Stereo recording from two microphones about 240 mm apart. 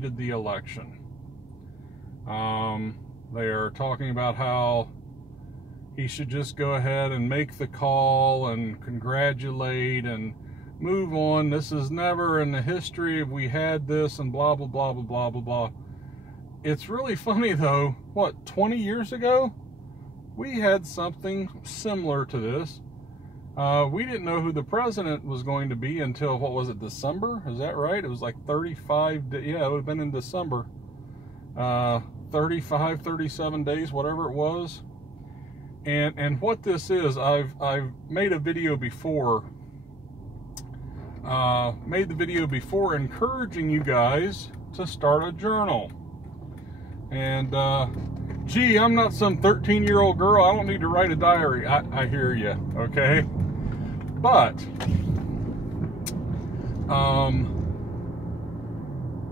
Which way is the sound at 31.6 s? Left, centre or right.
Centre.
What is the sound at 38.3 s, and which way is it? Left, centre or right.
Speech, centre.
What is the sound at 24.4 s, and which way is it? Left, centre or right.
Speech, centre.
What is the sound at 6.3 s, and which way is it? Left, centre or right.
Speech, centre.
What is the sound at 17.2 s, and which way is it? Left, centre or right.
Speech, left.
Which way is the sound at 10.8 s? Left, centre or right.
Centre.